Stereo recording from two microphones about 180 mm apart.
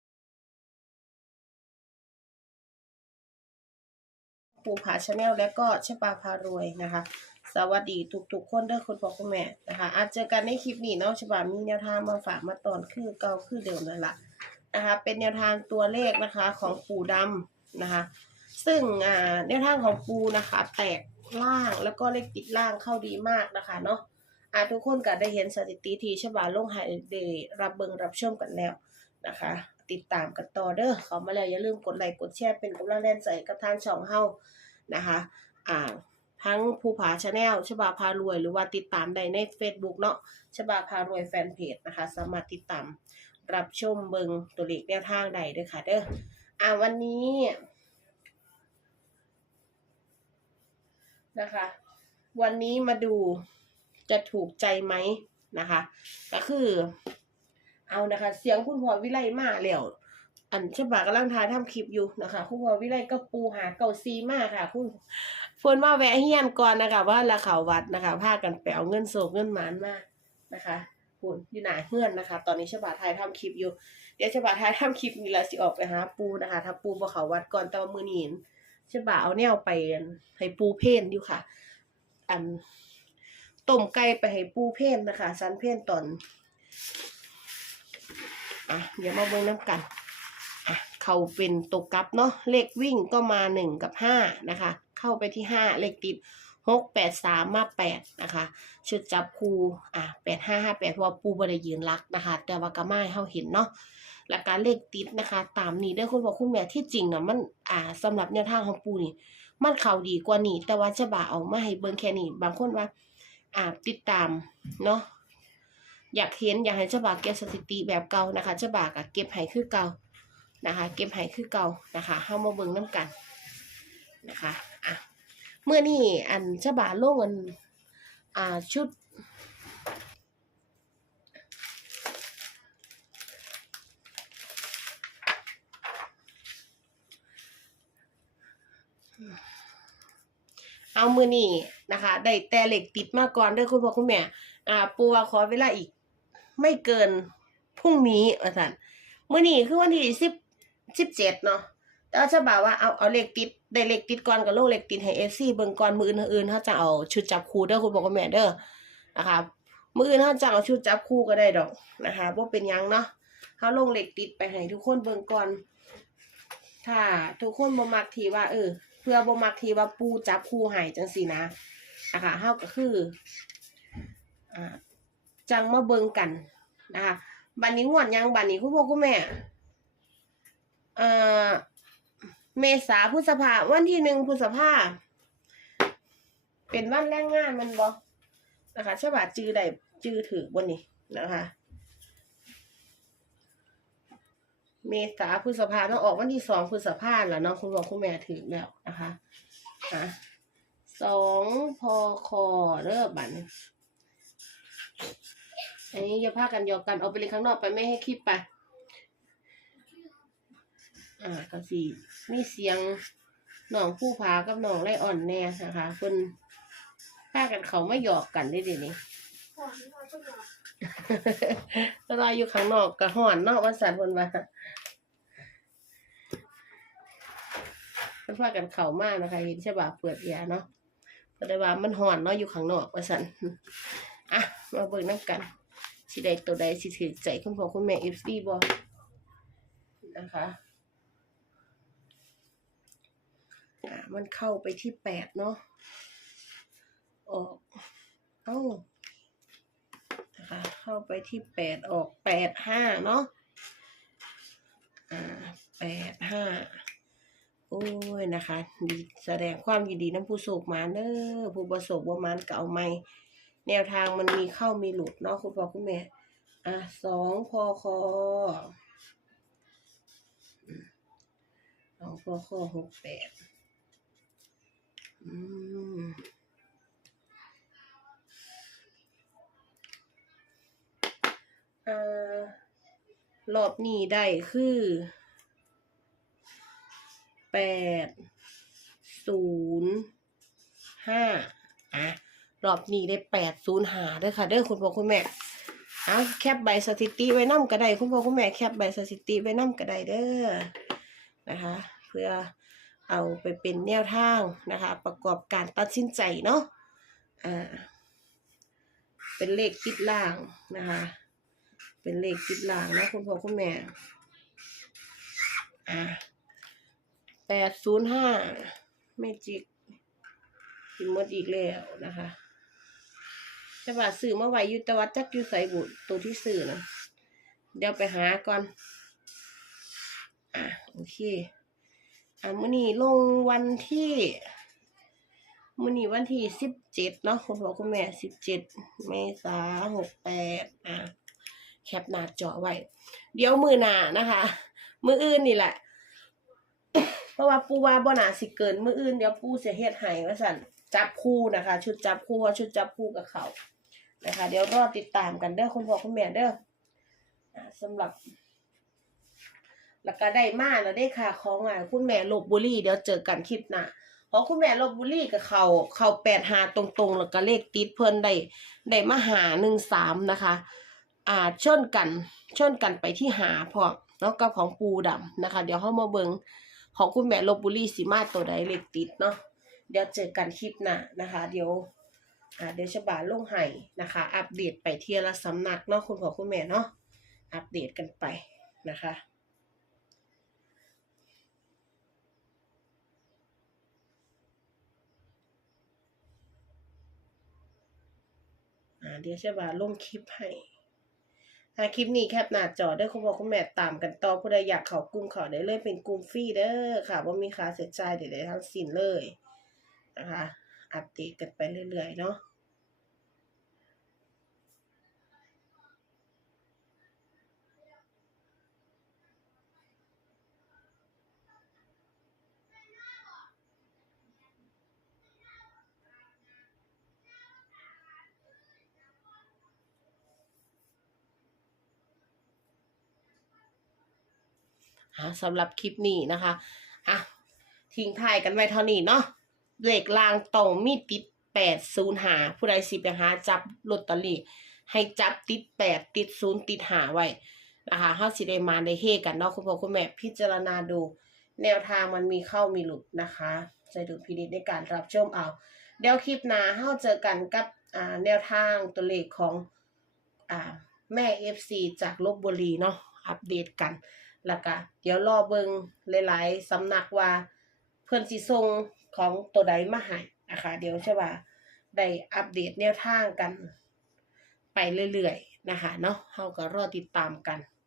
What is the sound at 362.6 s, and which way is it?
Speech, 25° right (ahead or behind).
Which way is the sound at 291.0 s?
45° right (ahead or behind).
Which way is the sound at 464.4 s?
50° right (ahead or behind).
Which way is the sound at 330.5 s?
50° right (ahead or behind).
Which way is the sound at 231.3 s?
40° right (ahead or behind).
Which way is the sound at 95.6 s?
40° right (ahead or behind).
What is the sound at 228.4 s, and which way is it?
Speech, 60° right (ahead or behind).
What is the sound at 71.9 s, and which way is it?
Speech, 30° right (ahead or behind).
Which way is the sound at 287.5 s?
45° right (ahead or behind).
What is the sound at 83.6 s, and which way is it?
Speech, 45° right (ahead or behind).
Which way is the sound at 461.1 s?
55° right (ahead or behind).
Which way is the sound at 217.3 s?
55° right (ahead or behind).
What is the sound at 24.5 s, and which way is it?
Speech, 55° right (ahead or behind).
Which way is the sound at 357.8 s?
35° right (ahead or behind).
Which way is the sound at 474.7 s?
45° right (ahead or behind).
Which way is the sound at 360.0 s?
55° right (ahead or behind).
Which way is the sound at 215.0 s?
60° right (ahead or behind).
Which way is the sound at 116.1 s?
40° right (ahead or behind).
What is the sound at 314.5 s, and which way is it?
Rub, 10° right (ahead or behind).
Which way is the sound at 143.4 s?
40° right (ahead or behind).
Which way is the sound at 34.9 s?
45° right (ahead or behind).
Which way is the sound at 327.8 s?
50° right (ahead or behind).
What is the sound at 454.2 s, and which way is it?
Speech, 55° right (ahead or behind).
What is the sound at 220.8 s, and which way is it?
Speech, 55° right (ahead or behind).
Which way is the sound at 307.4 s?
55° right (ahead or behind).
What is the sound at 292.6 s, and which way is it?
Speech, 25° right (ahead or behind).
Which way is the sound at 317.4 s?
30° right (ahead or behind).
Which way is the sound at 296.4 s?
45° right (ahead or behind).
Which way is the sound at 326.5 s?
65° right (ahead or behind).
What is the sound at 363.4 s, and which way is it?
A woman's voice, 45° right (ahead or behind).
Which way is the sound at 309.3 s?
50° right (ahead or behind).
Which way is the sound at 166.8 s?
60° right (ahead or behind).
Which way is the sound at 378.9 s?
45° right (ahead or behind).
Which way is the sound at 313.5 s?
55° right (ahead or behind).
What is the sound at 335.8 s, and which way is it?
Speech, 55° right (ahead or behind).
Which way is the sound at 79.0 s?
60° right (ahead or behind).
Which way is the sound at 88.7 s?
40° right (ahead or behind).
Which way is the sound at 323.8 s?
50° right (ahead or behind).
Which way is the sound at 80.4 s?
40° right (ahead or behind).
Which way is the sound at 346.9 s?
55° right (ahead or behind).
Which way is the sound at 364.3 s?
60° right (ahead or behind).